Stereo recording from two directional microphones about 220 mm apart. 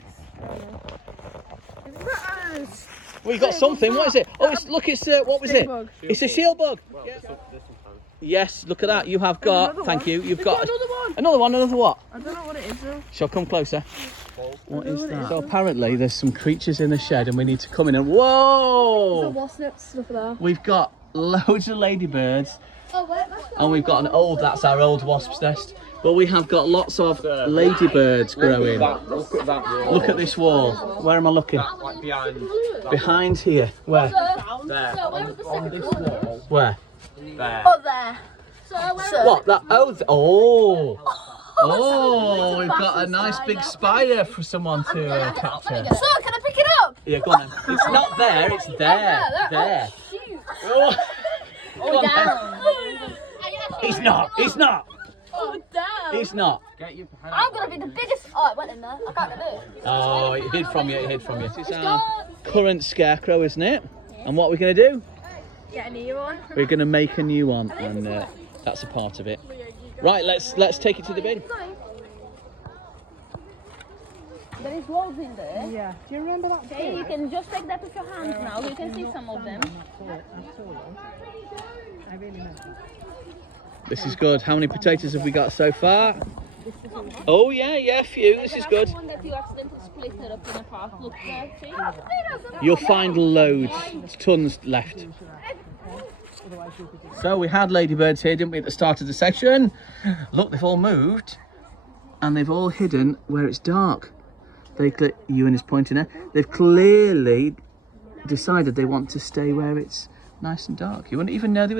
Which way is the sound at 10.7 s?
20° right (ahead or behind).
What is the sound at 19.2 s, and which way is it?
Speech, 15° right (ahead or behind).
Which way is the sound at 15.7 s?
10° left (ahead or behind).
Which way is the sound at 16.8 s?
60° right (ahead or behind).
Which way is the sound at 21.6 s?
10° left (ahead or behind).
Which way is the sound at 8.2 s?
10° right (ahead or behind).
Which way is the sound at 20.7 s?
45° right (ahead or behind).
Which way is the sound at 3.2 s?
Centre (ahead or behind).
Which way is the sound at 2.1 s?
10° right (ahead or behind).